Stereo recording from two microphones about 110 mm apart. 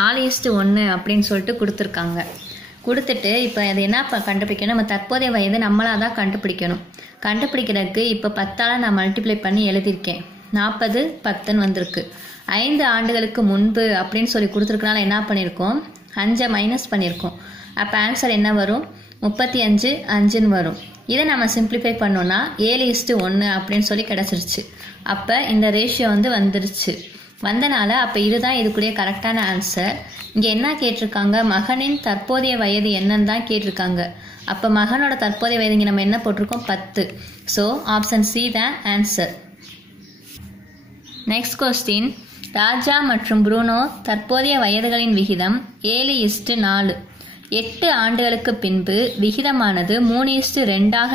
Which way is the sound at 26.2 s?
50° right (ahead or behind).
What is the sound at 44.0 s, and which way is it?
A woman's voice, 60° right (ahead or behind).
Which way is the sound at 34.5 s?
45° right (ahead or behind).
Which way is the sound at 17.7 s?
45° right (ahead or behind).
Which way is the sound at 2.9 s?
45° right (ahead or behind).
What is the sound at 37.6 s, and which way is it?
Speech, 50° right (ahead or behind).